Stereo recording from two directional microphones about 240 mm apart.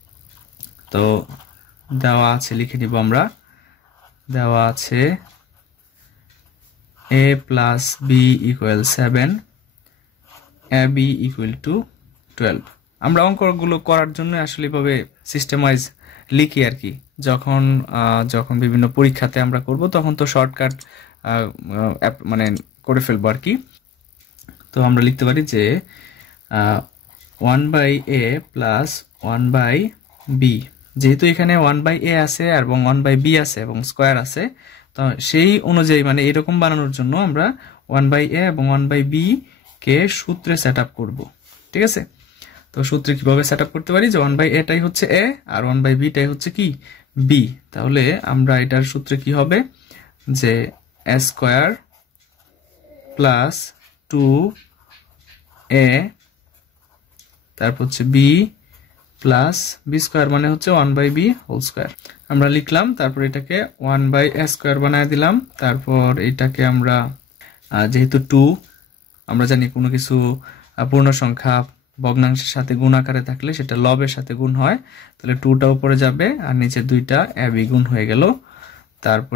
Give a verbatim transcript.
তো দেওয়া আছে লিখে নিব আমরা দেওয়া আছে a plus b equal seven ab equal to twelve আমরা অঙ্কগুলো করার জন্য আসলে এভাবে সিস্টেম ওয়াইজ লিখি আর কি যখন যখন বিভিন্ন পরীক্ষাতে আমরা করব তখন তো শর্টকাট মানে করে ফেলবো আর কি তো আমরা লিখতে পারি যে one by a plus one by b যেহেতু এখানে one by a আছে এবং one by b আছে এবং স্কয়ার আছে তো সেই অনুযায়ী মানে এরকম বানানোর জন্য আমরা one by a এবং one by b কে সূত্রে সেটআপ করব ঠিক আছে তো সূত্রে কিভাবে সেটআপ করতে পারি যে one by a টাই হচ্ছে a R one by b টাই হচ্ছে কি b তাহলে আমরা এটার সূত্রে কি হবে যে a square plus two a তারপর হচ্ছে b প্লাস b স্কয়ার মানে হচ্ছে one by b whole square আমরা লিখলাম তারপর এটাকে one by a স্কয়ার বানায় দিলাম তারপর এটাকে আমরা যেহেতু two আমরা জানি কোনো কিছু পূর্ণ সংখ্যা ভগ্নাংশের সাথে গুণ আকারে থাকলে সেটা লবের সাথে গুণ হয় তাহলে two টা উপরে যাবে আর নিচে দুইটা ab গুণ হয়ে গেল তারপর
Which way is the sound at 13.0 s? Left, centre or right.
Left.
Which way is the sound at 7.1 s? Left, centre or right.
Left.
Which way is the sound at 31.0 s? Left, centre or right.
Left.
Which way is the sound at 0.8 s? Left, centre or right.
Left.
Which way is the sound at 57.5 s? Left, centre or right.
Left.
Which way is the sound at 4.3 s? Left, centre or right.
Left.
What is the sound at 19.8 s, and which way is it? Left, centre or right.
Speech, left.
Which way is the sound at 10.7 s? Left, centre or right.
Left.